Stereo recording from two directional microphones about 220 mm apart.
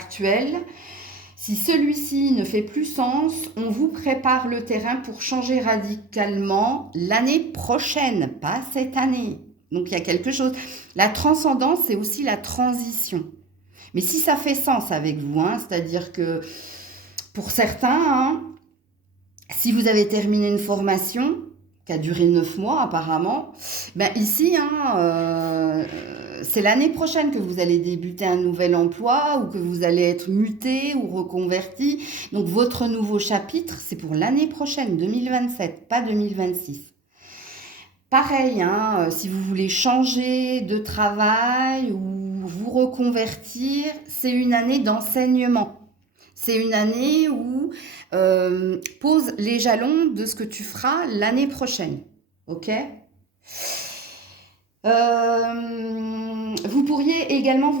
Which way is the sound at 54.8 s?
40° right (ahead or behind).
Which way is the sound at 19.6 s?
40° right (ahead or behind).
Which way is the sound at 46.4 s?
45° right (ahead or behind).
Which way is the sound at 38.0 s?
40° right (ahead or behind).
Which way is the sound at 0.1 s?
40° right (ahead or behind).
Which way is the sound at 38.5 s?
40° right (ahead or behind).